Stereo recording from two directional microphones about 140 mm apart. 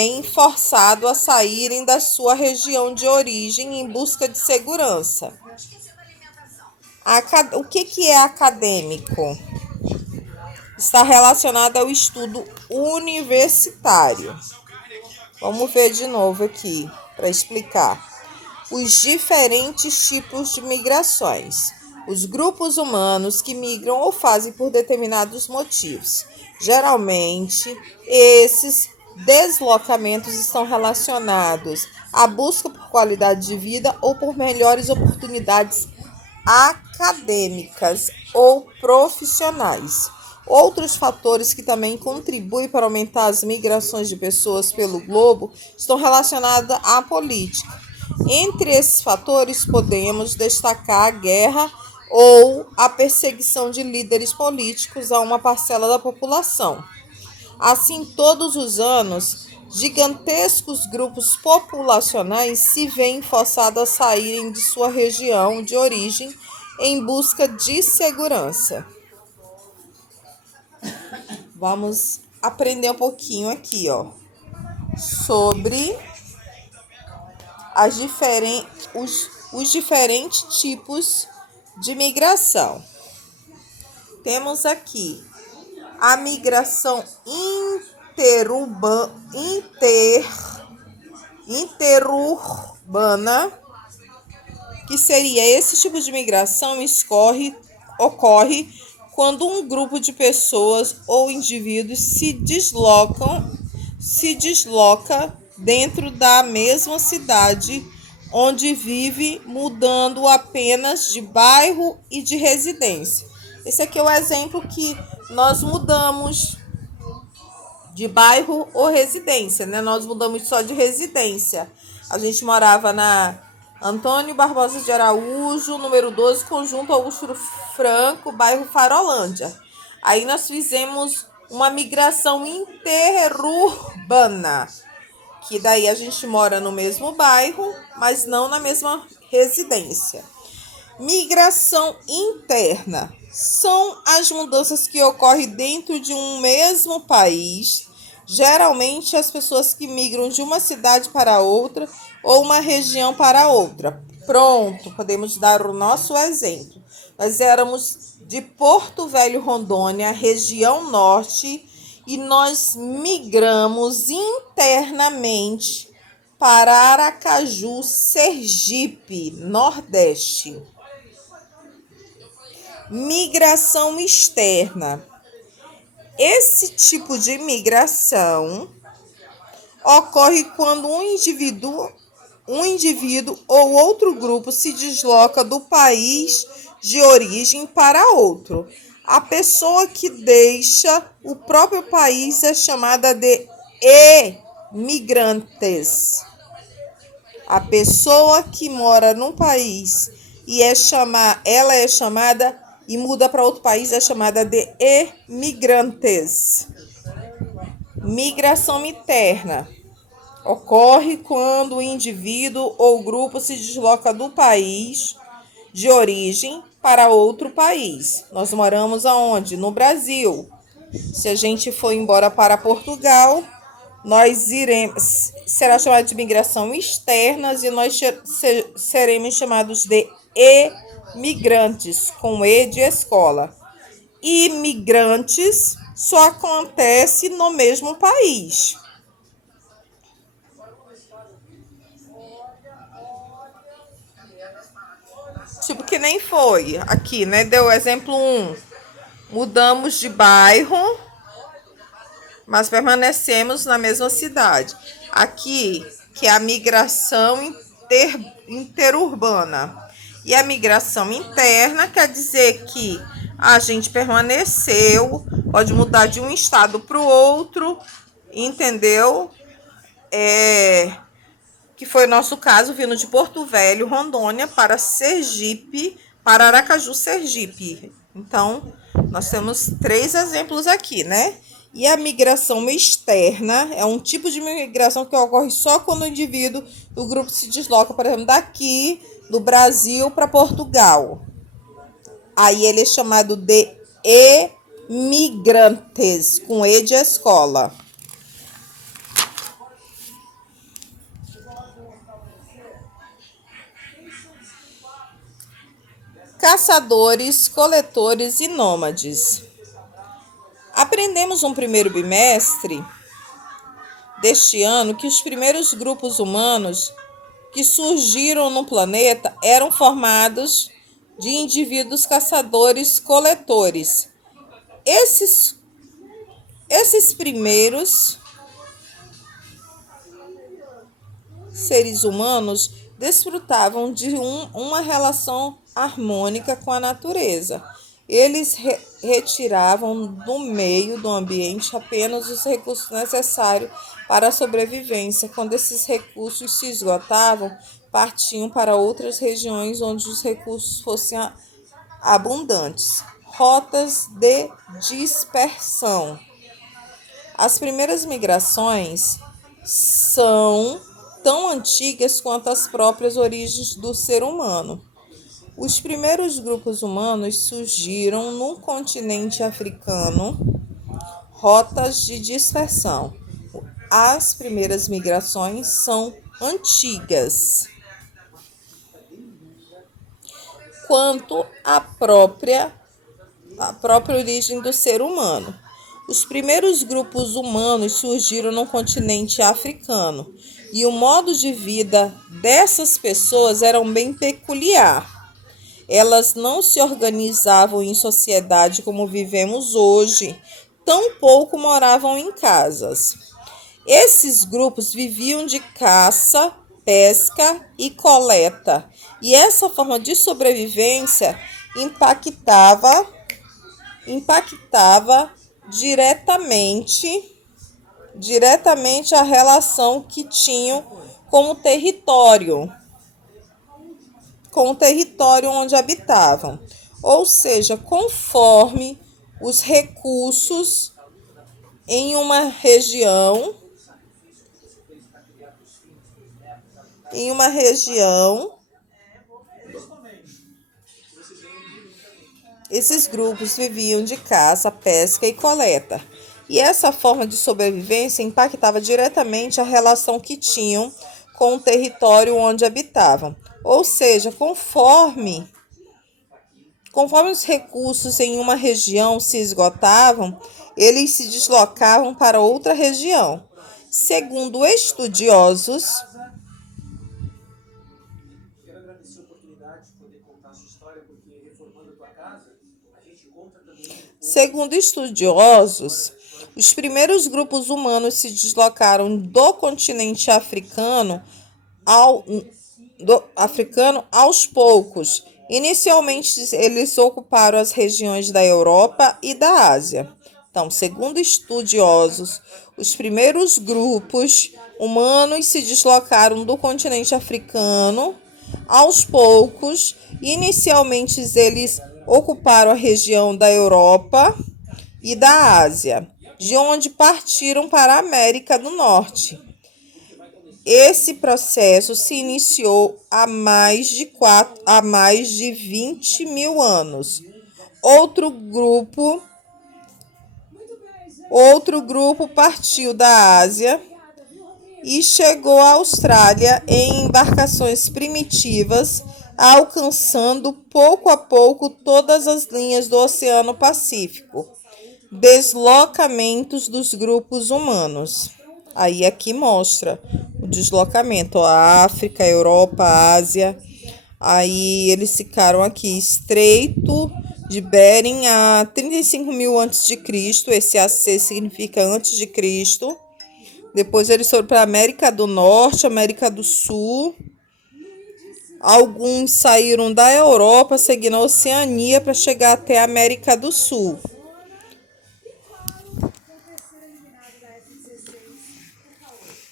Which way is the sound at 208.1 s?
50° left (ahead or behind).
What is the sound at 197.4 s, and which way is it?
A woman's voice, 55° left (ahead or behind).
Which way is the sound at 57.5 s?
35° left (ahead or behind).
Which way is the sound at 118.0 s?
35° left (ahead or behind).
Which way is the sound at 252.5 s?
25° left (ahead or behind).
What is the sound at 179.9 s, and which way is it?
Speech, 55° left (ahead or behind).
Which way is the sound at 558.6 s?
60° left (ahead or behind).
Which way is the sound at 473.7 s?
60° left (ahead or behind).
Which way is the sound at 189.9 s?
55° left (ahead or behind).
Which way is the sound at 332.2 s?
40° left (ahead or behind).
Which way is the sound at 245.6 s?
45° left (ahead or behind).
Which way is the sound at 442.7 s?
45° left (ahead or behind).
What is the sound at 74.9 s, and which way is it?
A woman's voice, 30° left (ahead or behind).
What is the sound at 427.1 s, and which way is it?
A woman's voice, 45° left (ahead or behind).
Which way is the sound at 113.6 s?
45° left (ahead or behind).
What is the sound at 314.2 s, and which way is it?
A woman's voice, 40° left (ahead or behind).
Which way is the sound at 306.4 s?
35° left (ahead or behind).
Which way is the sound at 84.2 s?
35° left (ahead or behind).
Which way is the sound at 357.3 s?
45° left (ahead or behind).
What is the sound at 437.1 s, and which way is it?
A woman's voice, 45° left (ahead or behind).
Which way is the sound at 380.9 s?
45° left (ahead or behind).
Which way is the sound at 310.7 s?
45° left (ahead or behind).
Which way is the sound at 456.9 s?
60° left (ahead or behind).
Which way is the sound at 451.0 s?
60° left (ahead or behind).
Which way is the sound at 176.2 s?
55° left (ahead or behind).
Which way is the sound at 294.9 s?
40° left (ahead or behind).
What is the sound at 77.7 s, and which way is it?
A woman's voice, 30° left (ahead or behind).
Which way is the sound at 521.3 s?
55° left (ahead or behind).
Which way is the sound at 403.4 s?
45° left (ahead or behind).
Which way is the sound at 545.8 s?
60° left (ahead or behind).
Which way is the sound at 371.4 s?
45° left (ahead or behind).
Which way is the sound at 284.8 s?
55° left (ahead or behind).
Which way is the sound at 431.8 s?
50° left (ahead or behind).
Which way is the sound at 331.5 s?
45° left (ahead or behind).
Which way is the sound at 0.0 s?
40° left (ahead or behind).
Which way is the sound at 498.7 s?
60° left (ahead or behind).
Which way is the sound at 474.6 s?
60° left (ahead or behind).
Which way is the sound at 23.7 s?
30° left (ahead or behind).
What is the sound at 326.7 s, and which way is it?
A woman's voice, 40° left (ahead or behind).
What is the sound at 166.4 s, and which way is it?
A woman's voice, 35° left (ahead or behind).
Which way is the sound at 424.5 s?
45° left (ahead or behind).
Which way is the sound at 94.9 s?
45° left (ahead or behind).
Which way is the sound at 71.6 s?
50° left (ahead or behind).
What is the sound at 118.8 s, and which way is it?
A child's voice, 40° left (ahead or behind).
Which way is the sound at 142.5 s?
55° left (ahead or behind).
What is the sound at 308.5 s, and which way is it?
A woman's voice, 40° left (ahead or behind).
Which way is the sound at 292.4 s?
45° left (ahead or behind).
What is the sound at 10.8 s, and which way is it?
Speech, 45° left (ahead or behind).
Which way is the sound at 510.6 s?
60° left (ahead or behind).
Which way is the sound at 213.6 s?
50° left (ahead or behind).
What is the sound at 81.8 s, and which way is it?
A woman's voice, 35° left (ahead or behind).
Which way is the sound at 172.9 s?
50° left (ahead or behind).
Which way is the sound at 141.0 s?
55° left (ahead or behind).